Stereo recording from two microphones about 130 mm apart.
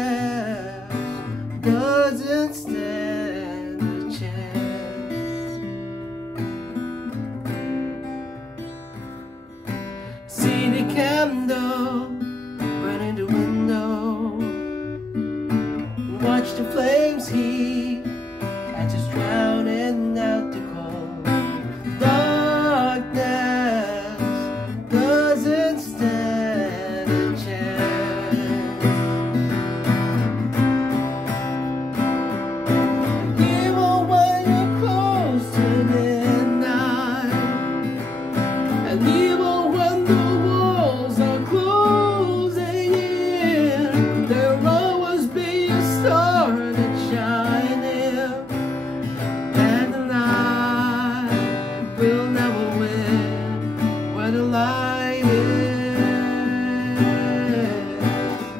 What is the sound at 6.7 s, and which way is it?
Music, 20° left (ahead or behind).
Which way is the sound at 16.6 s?
Centre (ahead or behind).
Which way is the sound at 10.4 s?
Centre (ahead or behind).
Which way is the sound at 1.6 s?
Centre (ahead or behind).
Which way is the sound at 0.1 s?
Centre (ahead or behind).